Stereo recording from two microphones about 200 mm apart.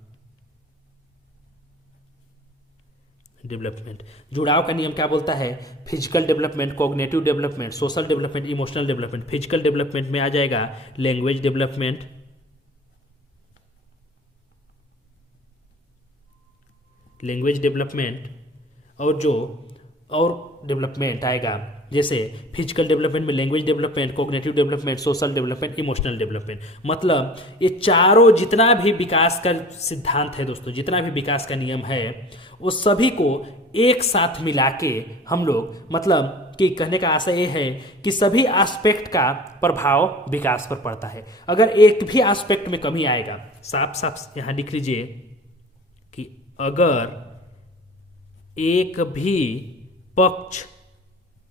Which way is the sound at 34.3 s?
20° left (ahead or behind).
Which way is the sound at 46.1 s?
35° left (ahead or behind).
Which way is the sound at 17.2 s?
40° left (ahead or behind).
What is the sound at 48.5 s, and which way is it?
A man's voice, 35° left (ahead or behind).